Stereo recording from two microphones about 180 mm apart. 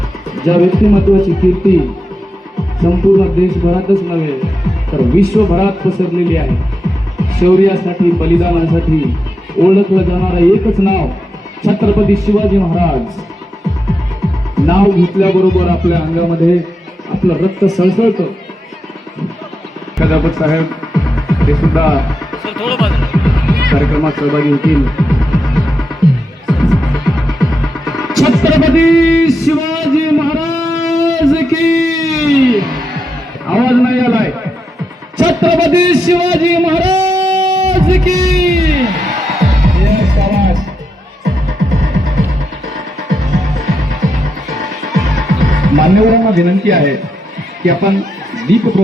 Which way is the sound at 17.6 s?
Centre (ahead or behind).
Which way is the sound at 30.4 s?
20° right (ahead or behind).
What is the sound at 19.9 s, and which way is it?
Speech, centre (ahead or behind).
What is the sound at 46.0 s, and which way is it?
A man's voice, centre (ahead or behind).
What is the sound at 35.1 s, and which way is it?
A man's voice, 20° right (ahead or behind).